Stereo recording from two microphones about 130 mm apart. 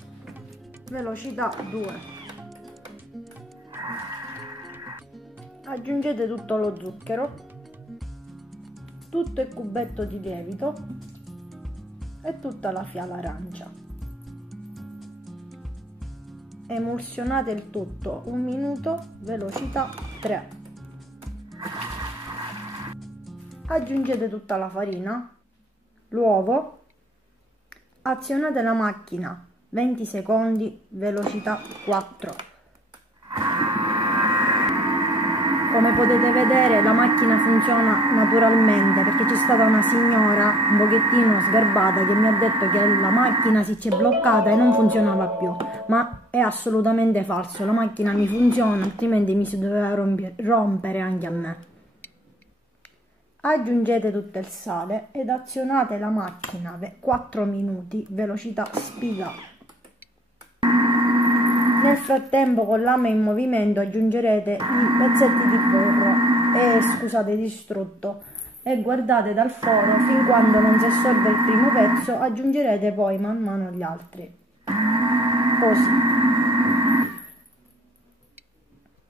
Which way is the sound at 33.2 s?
35° right (ahead or behind).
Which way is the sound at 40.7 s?
35° right (ahead or behind).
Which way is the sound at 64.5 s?
35° right (ahead or behind).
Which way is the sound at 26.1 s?
10° left (ahead or behind).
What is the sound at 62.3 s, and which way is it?
A woman's voice, 10° left (ahead or behind).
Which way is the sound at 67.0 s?
10° left (ahead or behind).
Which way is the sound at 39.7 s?
15° right (ahead or behind).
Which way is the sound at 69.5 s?
40° right (ahead or behind).